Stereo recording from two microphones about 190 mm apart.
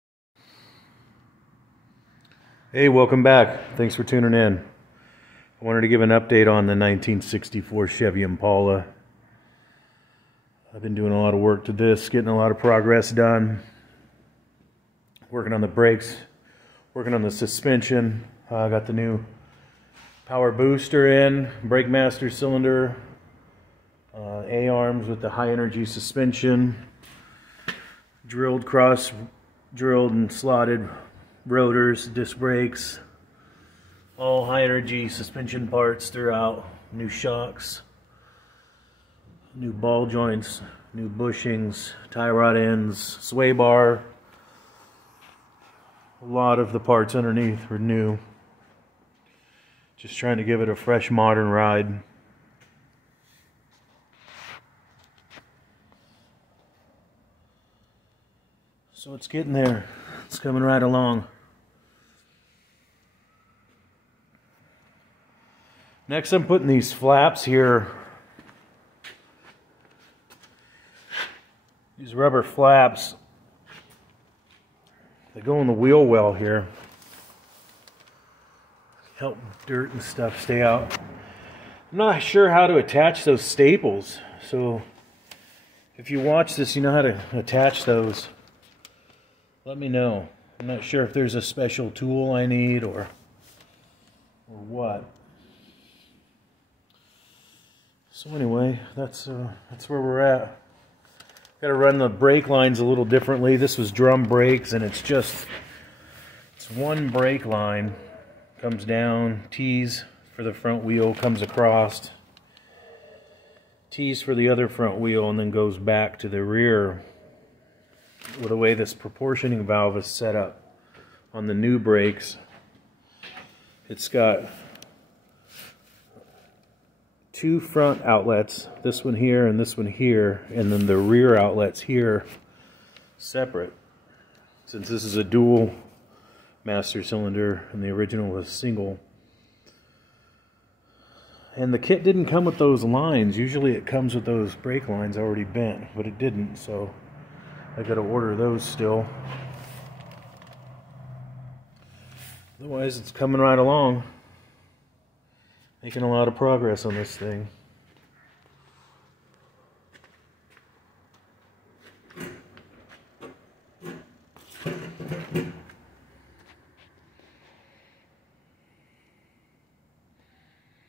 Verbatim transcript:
Hey, welcome back. Thanks for tuning in. I wanted to give an update on the nineteen sixty-four Chevy Impala. I've been doing a lot of work to this, getting a lot of progress done. Working on the brakes, working on the suspension. I uh, got the new power booster in, brake master cylinder, uh, A-arms with the high energy suspension, drilled cross, drilled and slotted rotors, disc brakes, all high energy suspension parts throughout, new shocks, new ball joints, new bushings, tie rod ends, sway bar. A lot of the parts underneath were new. Just trying to give it a fresh modern ride. So it's getting there. It's coming right along. Next, I'm putting these flaps here. These rubber flaps. They go in the wheel well here. Help dirt and stuff stay out. I'm not sure how to attach those staples. So if you watch this, you know how to attach those. Let me know. I'm not sure if there's a special tool I need or or what. So anyway, that's uh, that's where we're at. Got to run the brake lines a little differently. This was drum brakes, and it's just it's one brake line. Comes down, T's for the front wheel, comes across, T's for the other front wheel, and then goes back to the rear. With the way this proportioning valve is set up on the new brakes, it's got two front outlets, this one here and this one here, and then the rear outlets here separate. Since this is a dual master cylinder and the original was single. And the kit didn't come with those lines. Usually it comes with those brake lines already bent, but it didn't, so I gotta order those still. Otherwise, it's coming right along. Making a lot of progress on this thing.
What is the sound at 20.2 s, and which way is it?
Speech, 15° left (ahead or behind).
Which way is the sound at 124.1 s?
15° left (ahead or behind).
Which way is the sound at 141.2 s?
20° left (ahead or behind).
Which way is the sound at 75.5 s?
10° right (ahead or behind).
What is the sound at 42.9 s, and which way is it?
Speech, 15° left (ahead or behind).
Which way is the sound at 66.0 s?
10° left (ahead or behind).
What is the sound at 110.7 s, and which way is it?
Speech, 25° left (ahead or behind).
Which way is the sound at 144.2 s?
10° left (ahead or behind).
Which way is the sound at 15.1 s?
20° left (ahead or behind).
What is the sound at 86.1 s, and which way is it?
A man's voice, 10° left (ahead or behind).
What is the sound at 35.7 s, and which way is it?
Speech, 20° left (ahead or behind).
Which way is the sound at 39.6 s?
25° left (ahead or behind).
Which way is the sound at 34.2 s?
20° left (ahead or behind).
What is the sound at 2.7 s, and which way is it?
Speech, 15° left (ahead or behind).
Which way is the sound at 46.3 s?
5° right (ahead or behind).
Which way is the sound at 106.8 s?
10° left (ahead or behind).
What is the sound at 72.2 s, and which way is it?
Speech, 15° left (ahead or behind).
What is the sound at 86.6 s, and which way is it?
Speech, 20° left (ahead or behind).